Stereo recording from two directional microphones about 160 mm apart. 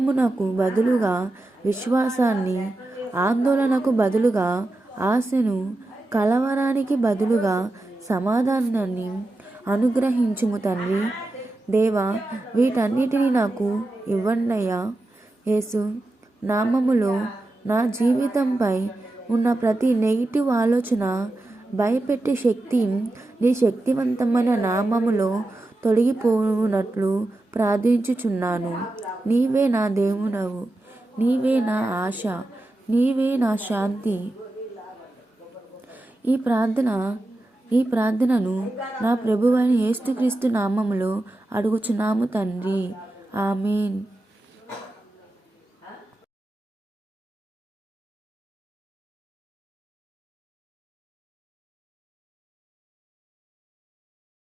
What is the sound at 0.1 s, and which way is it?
A woman's voice, 15° right (ahead or behind).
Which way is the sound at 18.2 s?
15° right (ahead or behind).